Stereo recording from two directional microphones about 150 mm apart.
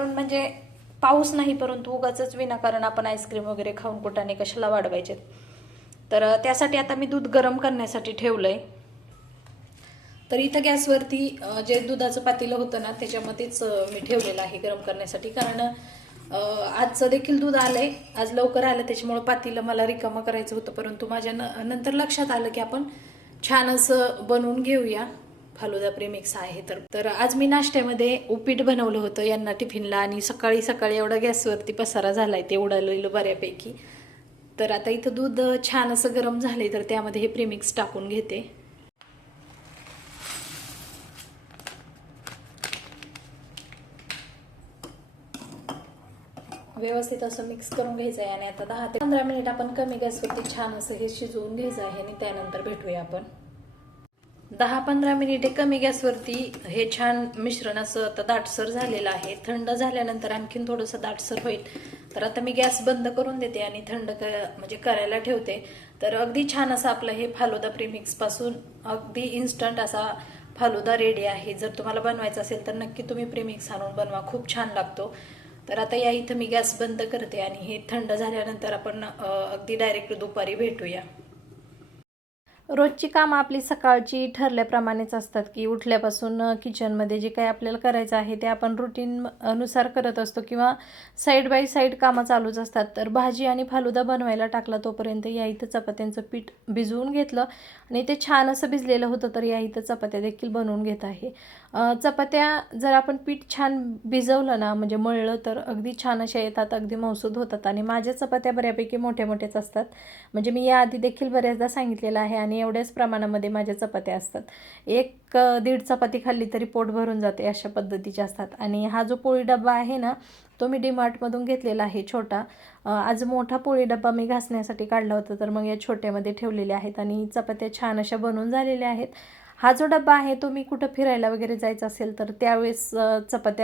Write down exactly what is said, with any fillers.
म्हणजे पाऊस नाही, परंतु उगाचच विनाकारण आपण आईस्क्रीम वगैरे खाऊन कुटाने कशाला वाढवायचे. तर त्यासाठी आता मी दूध गरम करण्यासाठी ठेवलंय. तर इथं गॅसवरती जे दुधाचं पातेलं होतं ना त्याच्यामध्येच मी ठेवलेलं आहे गरम करण्यासाठी, कारण आजचं देखील दूध आलंय, आज लवकर आलं, त्याच्यामुळे पातेलं मला रिकामं करायचं होतं. परंतु माझ्या नंतर लक्षात आलं की आपण छान असं बनवून घेऊया. फालुदा प्रेमिक्स आहे तर तर आज मी नाश्त्यामध्ये उपीट बनवलं होतं यांना टिफिनला, आणि सकाळी सकाळी एवढा गॅसवरती पसारा झालाय ते उडालेलं बऱ्यापैकी. तर आता इथं दूध छान असं गरम झाले, तर त्यामध्ये हे प्रेमिक्स टाकून घेते. व्यवस्थित असं मिक्स करून घ्यायचं आहे, आणि आता दहा ते पंधरा मिनिट आपण कमी गॅसवरती छान असं हे शिजवून घ्यायचं आहे, आणि त्यानंतर भेटूया आपण. दहा पंधरा मिनिटे कमी गॅसवरती हे छान मिश्रण असं आता दाटसर झालेलं आहे. थंड झाल्यानंतर आणखीन थोडंसं दाटसर होईल. तर आता मी गॅस बंद करून देते आणि थंड म्हणजे करायला ठेवते. तर अगदी छान असं आपलं हे फालुदा प्रीमिक्स पासून अगदी इन्स्टंट असा फालुदा रेडी आहे. जर तुम्हाला बनवायचं असेल तर नक्की तुम्ही प्रीमिक्स आणून बनवा, खूप छान लागतो. तर आता या इथं मी गॅस बंद करते, आणि हे थंड झाल्यानंतर आपण अगदी डायरेक्ट दुपारी भेटूया. रोजची कामं आपली सकाळची ठरल्याप्रमाणेच असतात की उठल्यापासून किचनमध्ये जे काही आपल्याला करायचं आहे ते आपण रुटीन अनुसार करत असतो, किंवा साईड बाय साईड कामं चालूच असतात. तर भाजी आणि फालुदा बनवायला टाकला तोपर्यंत या इथं चपात्यांचं पीठ भिजवून घेतलं, आणि ते छान असं भिजलेलं होतं. तर या इथं चपात्या देखील बनवून घेत आहे. चपात्या जर आपण पीठ छान भिजवलं ना, म्हणजे मळलं, तर अगदी छान अशा येतात, अगदी मौसूद होतात. आणि माझ्या चपात्या बऱ्यापैकी मोठ्या मोठ्याच असतात, म्हणजे मी याआधी देखील बऱ्याचदा सांगितलेलं आहे. आणि एवढ्याच प्रमाणामध्ये माझ्या चपात्या असतात. एक दीड चपाती खाल्ली तरी पोट भरून जाते, अशा पद्धतीच्या असतात. आणि हा जो पोळी डब्बा आहे ना, तो मी डीमार्टमधून घेतलेला आहे छोटा. आज मोठा पोळी डब्बा मी घासण्यासाठी काढला होता, तर मग या छोट्यामध्ये ठेवलेले आहेत. आणि चपात्या छान अशा बनवून झालेल्या आहेत. हा जो डब्बा आहे तो मी कुठं फिरायला वगैरे जायचं असेल तर त्यावेळेस चपात्या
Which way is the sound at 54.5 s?
10° right (ahead or behind).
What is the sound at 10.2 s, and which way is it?
A woman's voice, 25° right (ahead or behind).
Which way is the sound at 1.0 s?
10° right (ahead or behind).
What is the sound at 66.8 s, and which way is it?
Speech, 10° right (ahead or behind).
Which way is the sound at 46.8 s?
35° right (ahead or behind).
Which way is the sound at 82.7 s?
10° right (ahead or behind).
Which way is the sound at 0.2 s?
10° right (ahead or behind).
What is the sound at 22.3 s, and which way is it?
A woman's voice, 15° right (ahead or behind).